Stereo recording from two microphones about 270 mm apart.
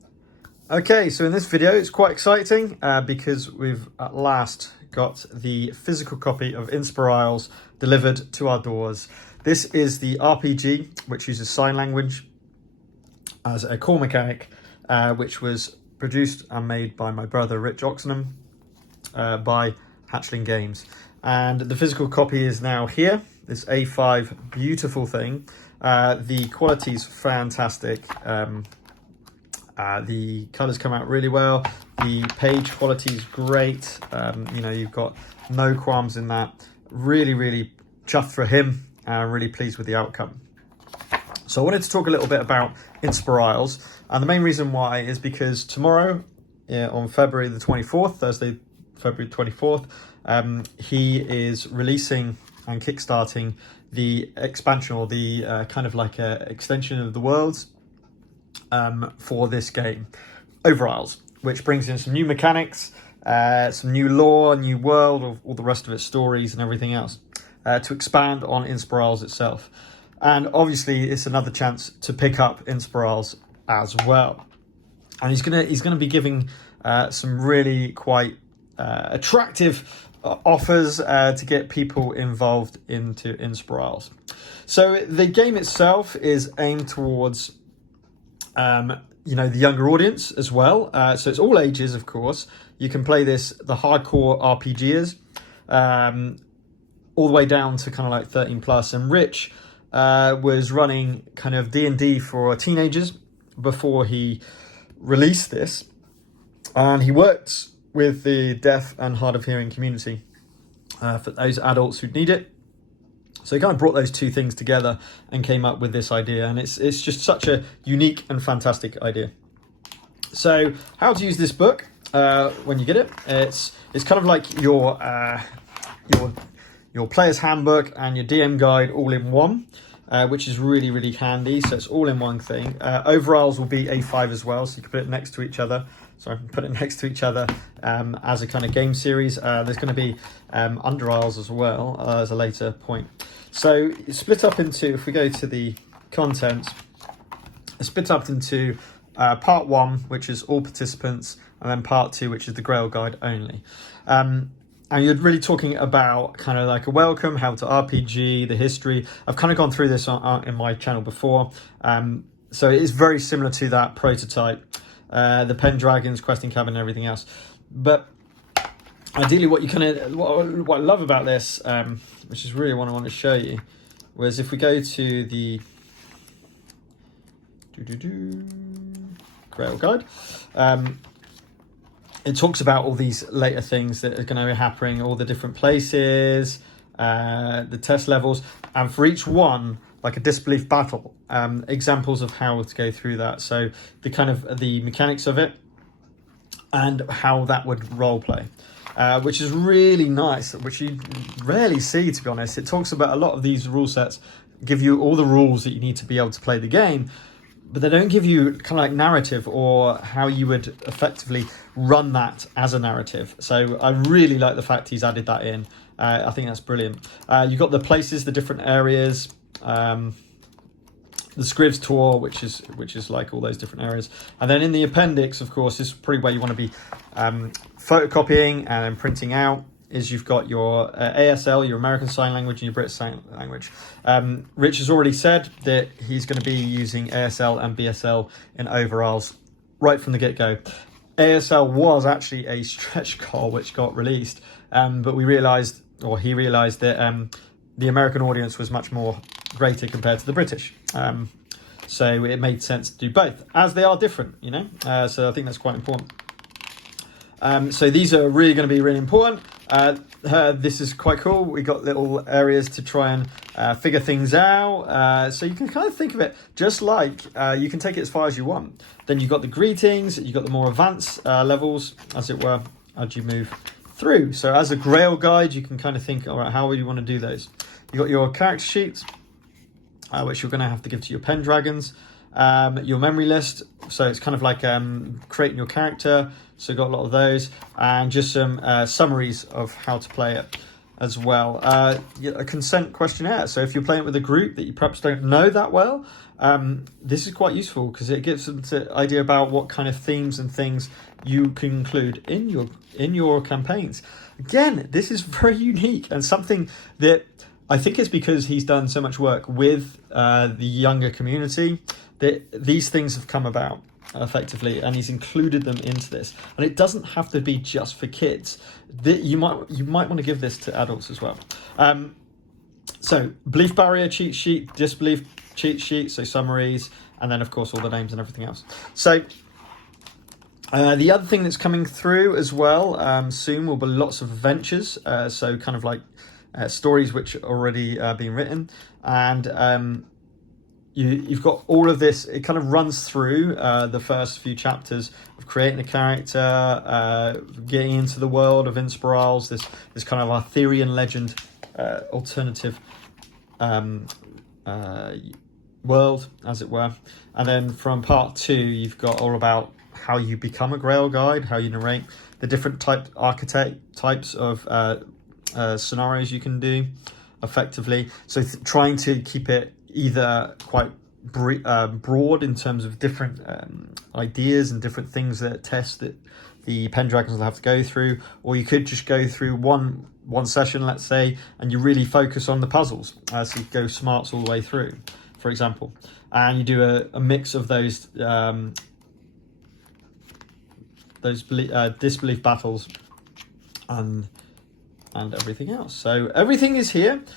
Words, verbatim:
Okay, so in this video it's quite exciting uh, because we've at last got the physical copy of Inspirisles delivered to our doors. This is the R P G, which uses sign language as a core mechanic, uh, which was produced and made by my brother Rich Oxenham uh, by Hatchling Games. And the physical copy is now here, this A five beautiful thing. Uh, the quality's fantastic. Um, uh, the colours come out really well. The page quality is great. Um, you know, you've got no qualms in that. Really, really chuffed for him. Uh, really pleased with the outcome. So I wanted to talk a little bit about Inspirisles, and the main reason why is because tomorrow, yeah, on February the twenty-fourth, Thursday, February twenty-fourth, um, he is releasing and kickstarting the expansion, or the uh, kind of like a extension of the worlds um, for this game, Overisles, which brings in some new mechanics, uh, some new lore, new world, of all the rest of its stories and everything else, uh, to expand on Inspirisles itself. And obviously it's another chance to pick up Inspirisles as well. And he's gonna he's gonna be giving uh, some really quite uh, attractive uh, offers uh, to get people involved into Inspirisles. So the game itself is aimed towards um, you know, the younger audience as well. Uh, so it's all ages, of course. You can play this, the hardcore RPGers, um, all the way down to kind of like thirteen plus. And Rich Uh, was running kind of D and D for teenagers before he released this, and he worked with the deaf and hard of hearing community uh, for those adults who need it. So he kind of brought those two things together and came up with this idea, and it's it's just such a unique and fantastic idea. So how to use this book uh, when you get it? It's it's kind of like your uh, your your player's handbook and your D M guide all in one, uh, which is really, really handy. So it's all in one thing. Uh, Overisles will be A five as well, so you can put it next to each other. Sorry, put it next to each other um, as a kind of game series. Uh, there's going to be um, Underisles as well uh, as a later point. So it's split up into, if we go to the content, it's split up into uh, part one, which is all participants, and then part two, which is the Grail guide only. Um, And you're really talking about kind of like a welcome, how to R P G, the history. I've kind of gone through this on, on, in my channel before. Um, so it is very similar to that prototype, uh, the Pendragon's, Questing Cabin and everything else. But ideally what you kind of, what, what I love about this, um, which is really what I want to show you, was if we go to the doo-doo-doo, Grail guide, um, it talks about all these later things that are going to be happening, all the different places, uh, the test levels, and for each one, like a disbelief battle, um, examples of how to go through that. So the kind of the mechanics of it and how that would role play, uh, which is really nice, which you rarely see, to be honest. It talks about a lot of these rule sets, give you all the rules that you need to be able to play the game, but they don't give you kind of like narrative or how you would effectively run that as a narrative. So I really like the fact he's added that in. Uh, I think that's brilliant. Uh, you've got the places, the different areas, um, the Scrivs tour, which is which is like all those different areas. And then in the appendix, of course, this is probably where you want to be um, photocopying and printing out, is you've got your uh, A S L, your American Sign Language, and your British Sign Language. Um, Rich has already said that he's going to be using A S L and B S L in overalls right from the get-go. A S L was actually a stretch goal which got released, um, but we realised, or he realised, that um, the American audience was much more greater compared to the British. Um, so it made sense to do both, as they are different, you know. Uh, so I think that's quite important. Um, so these are really going to be really important. Uh, uh, this is quite cool. We got little areas to try and uh, figure things out. Uh, so you can kind of think of it just like uh, you can take it as far as you want. Then you've got the greetings, you've got the more advanced uh, levels, as it were, as you move through. So as a Grail guide, you can kind of think, all right, how would you want to do those? You've got your character sheets, uh, which you're going to have to give to your Pendragons. Um, your memory list, so it's kind of like um, creating your character, so you've got a lot of those, and just some uh, summaries of how to play it as well. Uh, a consent questionnaire, so if you're playing it with a group that you perhaps don't know that well, um, this is quite useful because it gives them an idea about what kind of themes and things you can include in your in your campaigns. Again, this is very unique and something that I think is because he's done so much work with uh, the younger community that these things have come about effectively, and he's included them into this. And it doesn't have to be just for kids. The, you might you might want to give this to adults as well. Um, so belief barrier cheat sheet, disbelief cheat sheet, so summaries, and then of course all the names and everything else. So uh, the other thing that's coming through as well um, soon will be lots of adventures. Uh, so kind of like uh, stories which are already uh, being written, and um, You, you've got all of this. It kind of runs through uh, the first few chapters of creating a character, uh, getting into the world of Inspirals, this this kind of Arthurian legend, uh, alternative um, uh, world, as it were. And then from part two, you've got all about how you become a Grail guide, how you narrate, the different type archetype types of uh, uh, scenarios you can do effectively. So th- trying to keep it either quite bre- uh, broad in terms of different um, ideas and different things that test that the Pendragons will have to go through, or you could just go through one one session, let's say, and you really focus on the puzzles. Uh, so you go smarts all the way through, for example, and you do a, a mix of those um, those belie- uh, disbelief battles and and everything else. So everything is here.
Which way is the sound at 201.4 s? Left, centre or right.
Centre.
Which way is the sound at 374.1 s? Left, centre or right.
Centre.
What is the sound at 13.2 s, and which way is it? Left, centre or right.
Speech, left.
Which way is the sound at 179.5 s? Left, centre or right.
Centre.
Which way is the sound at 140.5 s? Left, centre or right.
Centre.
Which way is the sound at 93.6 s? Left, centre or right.
Centre.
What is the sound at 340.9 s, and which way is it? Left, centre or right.
Speech, centre.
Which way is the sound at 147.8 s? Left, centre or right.
Centre.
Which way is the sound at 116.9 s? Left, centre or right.
Left.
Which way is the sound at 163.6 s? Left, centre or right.
Centre.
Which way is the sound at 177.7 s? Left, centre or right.
Left.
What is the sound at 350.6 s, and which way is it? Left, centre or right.
Speech, centre.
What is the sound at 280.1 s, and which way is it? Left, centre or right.
Speech, centre.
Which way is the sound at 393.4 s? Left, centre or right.
Centre.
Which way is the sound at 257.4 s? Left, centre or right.
Centre.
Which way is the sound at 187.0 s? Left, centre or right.
Centre.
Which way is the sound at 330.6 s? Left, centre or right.
Centre.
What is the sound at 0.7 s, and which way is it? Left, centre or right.
Speech, centre.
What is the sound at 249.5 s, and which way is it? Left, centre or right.
Speech, centre.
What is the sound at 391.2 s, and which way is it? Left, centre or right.
Speech, centre.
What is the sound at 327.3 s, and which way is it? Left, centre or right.
Speech, left.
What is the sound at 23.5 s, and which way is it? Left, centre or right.
Speech, centre.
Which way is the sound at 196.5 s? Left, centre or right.
Centre.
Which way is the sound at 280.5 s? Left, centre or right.
Centre.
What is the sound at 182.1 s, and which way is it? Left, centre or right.
Speech, centre.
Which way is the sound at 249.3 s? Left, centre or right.
Centre.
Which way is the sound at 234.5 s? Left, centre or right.
Left.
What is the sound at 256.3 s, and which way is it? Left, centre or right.
Computer keyboard, centre.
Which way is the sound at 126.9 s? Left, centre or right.
Centre.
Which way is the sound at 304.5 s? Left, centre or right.
Centre.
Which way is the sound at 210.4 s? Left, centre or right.
Centre.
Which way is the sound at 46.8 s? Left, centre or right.
Centre.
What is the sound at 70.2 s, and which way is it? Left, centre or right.
Speech, centre.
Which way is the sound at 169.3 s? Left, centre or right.
Centre.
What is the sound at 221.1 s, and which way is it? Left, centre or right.
Speech, centre.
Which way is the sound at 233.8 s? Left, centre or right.
Centre.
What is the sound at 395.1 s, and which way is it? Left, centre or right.
Speech, centre.